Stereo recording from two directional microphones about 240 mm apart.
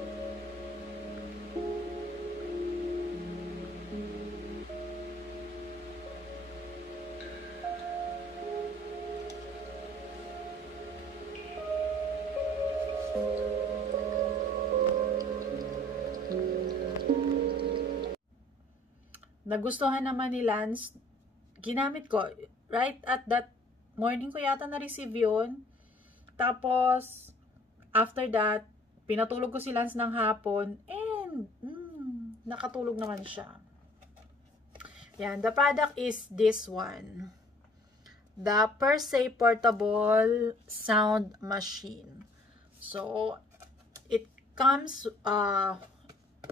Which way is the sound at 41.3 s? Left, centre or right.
Centre.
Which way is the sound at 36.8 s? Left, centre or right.
Centre.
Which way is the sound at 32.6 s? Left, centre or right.
Centre.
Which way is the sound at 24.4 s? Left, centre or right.
Centre.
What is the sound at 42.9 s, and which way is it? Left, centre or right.
A woman's voice, centre.